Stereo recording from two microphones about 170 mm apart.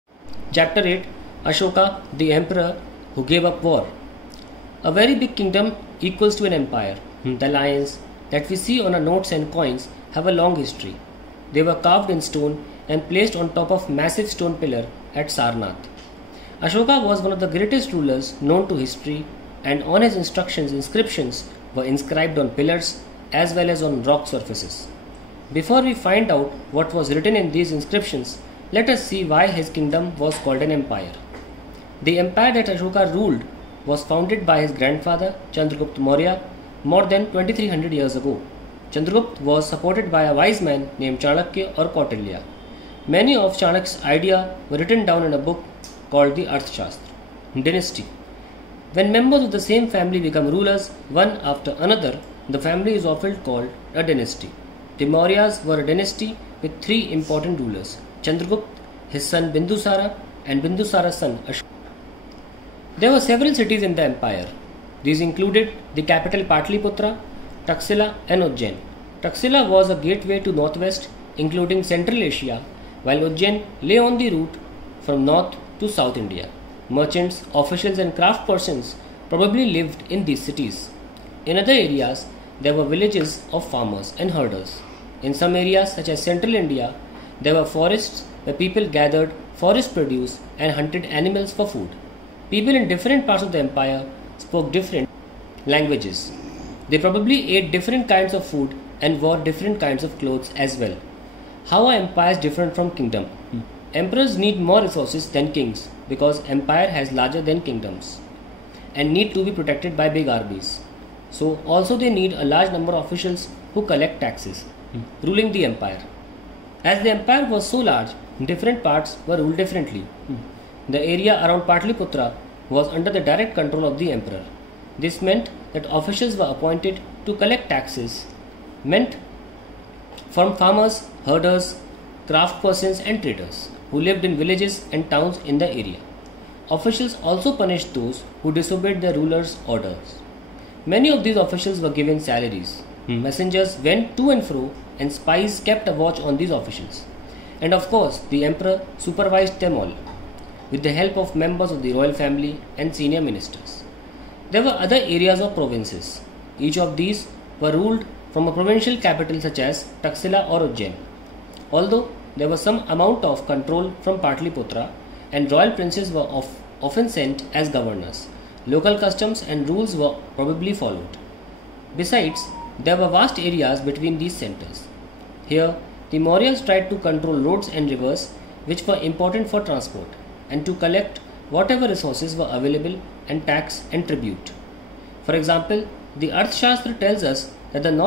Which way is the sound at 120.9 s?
55° left (ahead or behind).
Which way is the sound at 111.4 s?
50° left (ahead or behind).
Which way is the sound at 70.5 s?
50° left (ahead or behind).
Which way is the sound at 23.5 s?
55° left (ahead or behind).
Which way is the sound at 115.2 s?
55° left (ahead or behind).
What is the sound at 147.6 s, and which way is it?
Speech, 55° left (ahead or behind).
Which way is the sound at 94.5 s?
50° left (ahead or behind).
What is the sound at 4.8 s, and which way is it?
Speech, 55° left (ahead or behind).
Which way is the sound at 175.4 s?
60° left (ahead or behind).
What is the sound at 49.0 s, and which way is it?
Speech, 60° left (ahead or behind).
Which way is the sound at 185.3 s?
60° left (ahead or behind).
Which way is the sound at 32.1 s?
60° left (ahead or behind).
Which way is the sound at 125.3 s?
55° left (ahead or behind).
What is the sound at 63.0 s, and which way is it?
Speech, 50° left (ahead or behind).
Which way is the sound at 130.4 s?
55° left (ahead or behind).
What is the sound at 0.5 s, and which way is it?
A man's voice, 50° left (ahead or behind).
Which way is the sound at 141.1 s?
50° left (ahead or behind).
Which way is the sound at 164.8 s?
55° left (ahead or behind).